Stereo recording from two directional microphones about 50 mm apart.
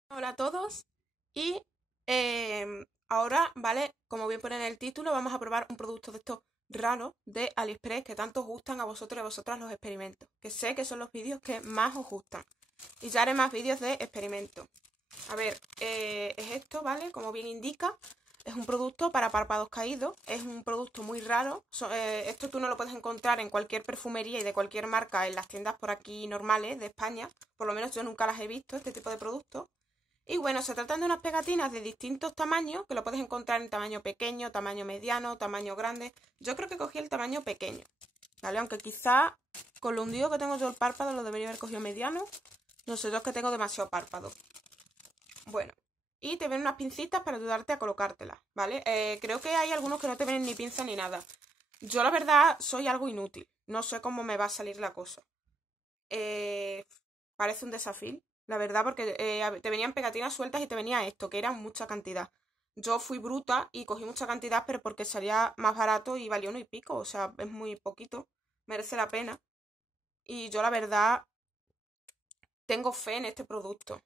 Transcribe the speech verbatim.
Hola a todos y eh, ahora, ¿vale? Como bien pone en el título, vamos a probar un producto de estos raros de AliExpress que tanto os gustan a vosotros y a vosotras los experimentos, que sé que son los vídeos que más os gustan, y ya haré más vídeos de experimentos. A ver, eh, es esto, ¿vale? Como bien indica, es un producto para párpados caídos, es un producto muy raro. So, eh, esto tú no lo puedes encontrar en cualquier perfumería y de cualquier marca en las tiendas por aquí normales de España, por lo menos yo nunca las he visto, este tipo de productos. Y bueno, se tratan de unas pegatinas de distintos tamaños, que lo puedes encontrar en tamaño pequeño, tamaño mediano, tamaño grande. Yo creo que cogí el tamaño pequeño, ¿vale? Aunque quizá con lo hundido que tengo yo el párpado lo debería haber cogido mediano. No sé, yo es que tengo demasiado párpado. Bueno, y te vienen unas pincitas para ayudarte a colocártelas, ¿vale? Eh, creo que hay algunos que no te vienen ni pinza ni nada. Yo la verdad soy algo inútil, no sé cómo me va a salir la cosa. Eh, parece un desafío. La verdad, porque eh, te venían pegatinas sueltas y te venía esto, que era mucha cantidad. Yo fui bruta y cogí mucha cantidad, pero porque salía más barato y valía uno y pico. O sea, es muy poquito. Merece la pena. Y yo, la verdad, tengo fe en este producto.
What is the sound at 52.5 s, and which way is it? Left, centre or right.
Speech, centre.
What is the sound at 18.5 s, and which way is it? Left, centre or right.
Speech, centre.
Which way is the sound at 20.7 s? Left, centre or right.
Left.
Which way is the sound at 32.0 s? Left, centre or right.
Centre.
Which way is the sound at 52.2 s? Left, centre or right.
Centre.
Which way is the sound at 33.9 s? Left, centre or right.
Centre.